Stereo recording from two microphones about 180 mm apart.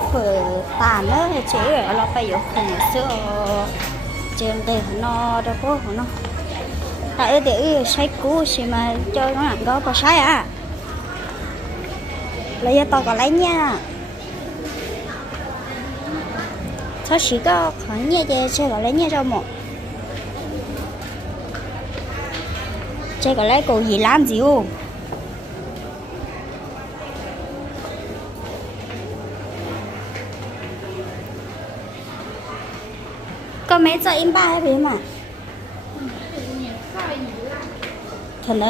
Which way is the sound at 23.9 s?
5° left (ahead or behind).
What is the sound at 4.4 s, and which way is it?
A woman's voice, 15° left (ahead or behind).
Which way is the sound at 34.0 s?
25° left (ahead or behind).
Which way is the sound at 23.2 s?
35° left (ahead or behind).